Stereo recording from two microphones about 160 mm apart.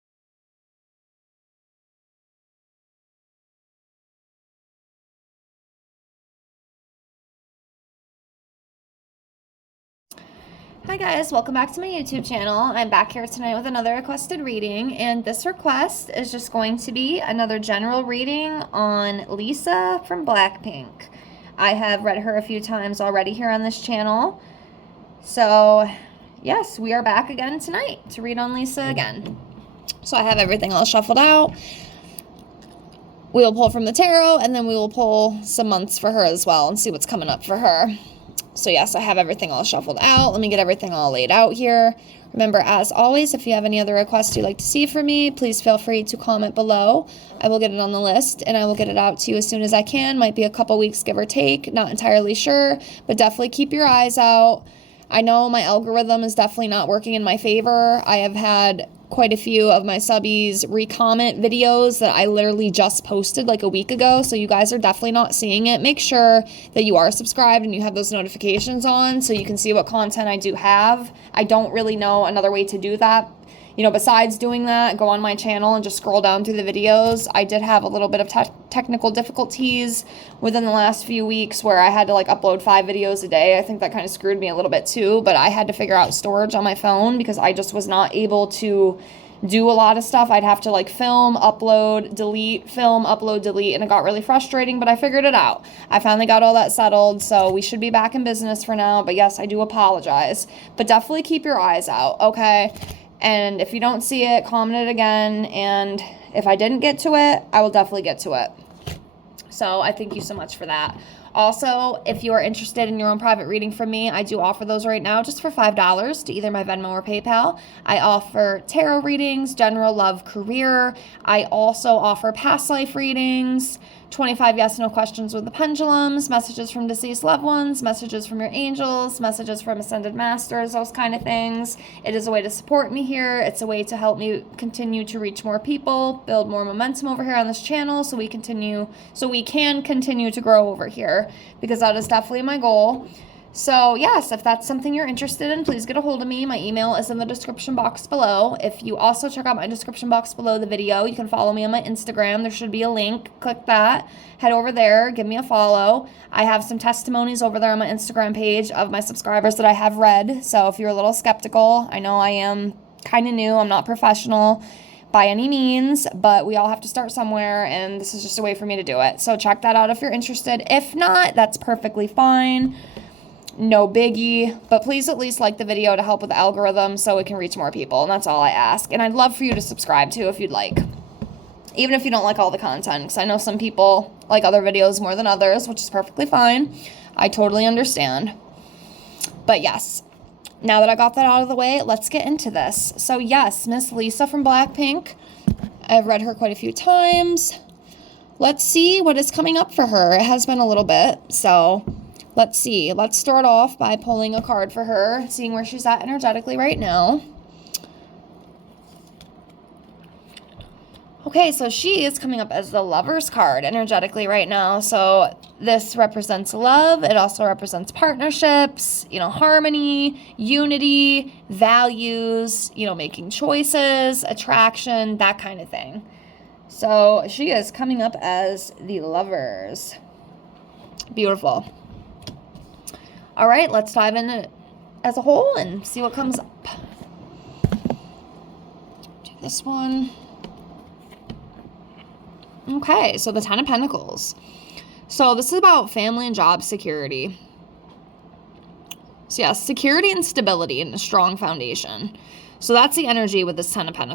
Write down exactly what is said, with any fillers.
Hi guys, welcome back to my YouTube channel. I'm back here tonight with another requested reading, and this request is just going to be another general reading on Lisa from Blackpink. I have read her a few times already here on this channel. So yes, we are back again tonight to read on Lisa again. So I have everything all shuffled out. We will pull from the tarot, and then we will pull some months for her as well and see what's coming up for her. So yes, I have everything all shuffled out. Let me get everything all laid out here. Remember, as always, if you have any other requests you'd like to see from me, please feel free to comment below. I will get it on the list, and I will get it out to you as soon as I can. Might be a couple weeks, give or take. Not entirely sure, but definitely keep your eyes out. I know my algorithm is definitely not working in my favor. I have had quite a few of my subbies re-comment videos that I literally just posted like a week ago, so you guys are definitely not seeing it. Make sure that you are subscribed and you have those notifications on so you can see what content I do have. I don't really know another way to do that. You know, besides doing that, go on my channel and just scroll down through the videos. I did have a little bit of te technical difficulties within the last few weeks where I had to like upload five videos a day. I think that kind of screwed me a little bit too, but I had to figure out storage on my phone because I just was not able to do a lot of stuff. I'd have to like film, upload, delete, film, upload, delete, and it got really frustrating, but I figured it out. I finally got all that settled, so we should be back in business for now, but yes, I do apologize. But definitely keep your eyes out, okay? And if you don't see it, comment it again. And if I didn't get to it, I will definitely get to it. So I thank you so much for that. Also, if you are interested in your own private reading from me, I do offer those right now just for five dollars to either my Venmo or PayPal. I offer tarot readings, general love, career. I also offer past life readings, twenty-five yes, no questions with the pendulums, messages from deceased loved ones, messages from your angels, messages from ascended masters, those kind of things. It is a way to support me here. It's a way to help me continue to reach more people, build more momentum over here on this channel so we continue, so we can continue to grow over here, because that is definitely my goal. So yes, if that's something you're interested in, please get a hold of me. My email is in the description box below. If you also check out my description box below the video, you can follow me on my Instagram. There should be a link. Click that. Head over there. Give me a follow. I have some testimonies over there on my Instagram page of my subscribers that I have read. So if you're a little skeptical, I know I am kind of new. I'm not professional by any means, but we all have to start somewhere, and this is just a way for me to do it. So check that out if you're interested. If not, that's perfectly fine. No biggie, but please at least like the video to help with the algorithm so it can reach more people, and that's all I ask. And I'd love for you to subscribe too if you'd like, even if you don't like all the content, because I know some people like other videos more than others, which is perfectly fine. I totally understand. But yes, now that I got that out of the way, let's get into this. So yes, Miss Lisa from Blackpink, I've read her quite a few times. Let's see what is coming up for her. It has been a little bit, so let's see. Let's start off by pulling a card for her, seeing where she's at energetically right now. Okay, so she is coming up as the Lovers card energetically right now. So this represents love. It also represents partnerships, you know, harmony, unity, values, you know, making choices, attraction, that kind of thing. So she is coming up as the Lovers. Beautiful. All right, let's dive in it as a whole and see what comes up. Do this one. Okay, so the Ten of Pentacles. So this is about family and job security. So yes, security and stability and a strong foundation. So that's the energy with this Ten of Pentacles.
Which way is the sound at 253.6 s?
40° left (ahead or behind).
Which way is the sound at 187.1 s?
35° left (ahead or behind).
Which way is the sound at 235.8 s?
55° left (ahead or behind).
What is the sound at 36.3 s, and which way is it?
Speech, 40° left (ahead or behind).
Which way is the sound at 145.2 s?
50° left (ahead or behind).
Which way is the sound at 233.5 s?
45° left (ahead or behind).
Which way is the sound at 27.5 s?
45° left (ahead or behind).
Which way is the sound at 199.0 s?
45° left (ahead or behind).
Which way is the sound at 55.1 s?
40° left (ahead or behind).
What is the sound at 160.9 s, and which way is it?
A woman's voice, 40° left (ahead or behind).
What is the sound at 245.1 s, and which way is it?
Speech, 35° left (ahead or behind).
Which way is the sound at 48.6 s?
40° left (ahead or behind).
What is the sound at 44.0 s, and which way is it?
Speech, 45° left (ahead or behind).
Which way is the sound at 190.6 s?
35° left (ahead or behind).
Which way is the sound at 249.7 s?
35° left (ahead or behind).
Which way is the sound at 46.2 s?
45° left (ahead or behind).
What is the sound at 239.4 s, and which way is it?
Speech, 35° left (ahead or behind).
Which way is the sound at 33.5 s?
40° left (ahead or behind).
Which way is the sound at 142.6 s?
50° left (ahead or behind).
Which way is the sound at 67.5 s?
45° left (ahead or behind).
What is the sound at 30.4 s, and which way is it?
Speech, 45° left (ahead or behind).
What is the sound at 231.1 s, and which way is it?
Speech, 35° left (ahead or behind).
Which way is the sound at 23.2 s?
15° left (ahead or behind).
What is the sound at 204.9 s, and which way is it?
A woman's voice, 50° left (ahead or behind).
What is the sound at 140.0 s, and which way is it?
A woman's voice, 45° left (ahead or behind).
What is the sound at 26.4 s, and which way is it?
A woman's voice, 15° left (ahead or behind).